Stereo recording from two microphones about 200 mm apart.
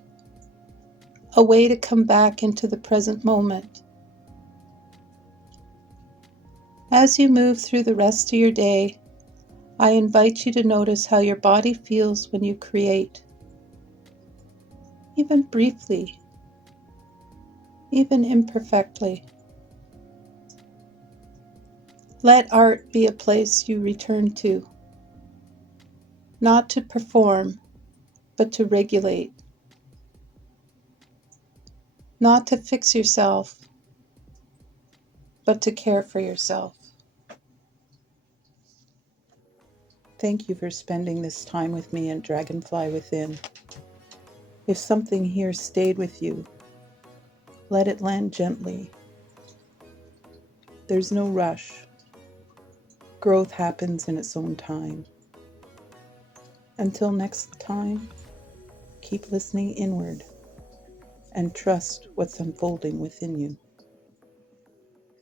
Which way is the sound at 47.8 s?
Centre (ahead or behind).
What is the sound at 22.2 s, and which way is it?
Speech, 30° right (ahead or behind).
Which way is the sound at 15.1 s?
30° right (ahead or behind).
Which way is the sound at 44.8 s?
10° right (ahead or behind).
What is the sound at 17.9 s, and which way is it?
Speech, 30° right (ahead or behind).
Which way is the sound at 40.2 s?
Centre (ahead or behind).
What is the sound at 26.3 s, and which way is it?
Speech, 30° right (ahead or behind).